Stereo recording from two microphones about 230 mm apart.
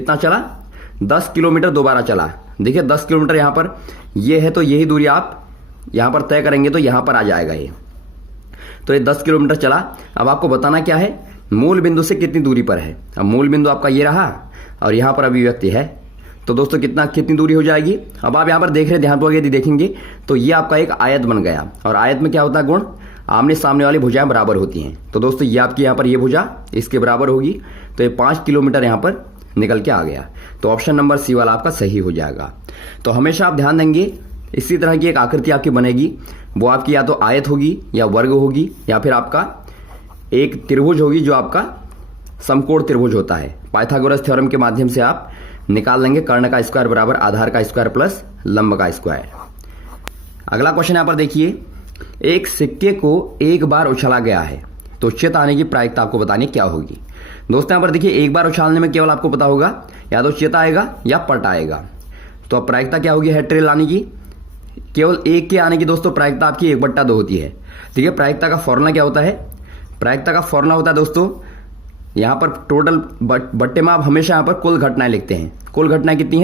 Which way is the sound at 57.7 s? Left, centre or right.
Right.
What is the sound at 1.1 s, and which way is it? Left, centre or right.
Speech, right.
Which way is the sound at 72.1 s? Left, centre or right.
Right.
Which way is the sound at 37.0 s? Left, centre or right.
Right.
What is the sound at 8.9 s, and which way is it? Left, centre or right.
A man's voice, right.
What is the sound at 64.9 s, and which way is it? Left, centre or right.
Speech, right.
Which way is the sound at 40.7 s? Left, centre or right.
Right.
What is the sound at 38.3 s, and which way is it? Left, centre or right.
Speech, right.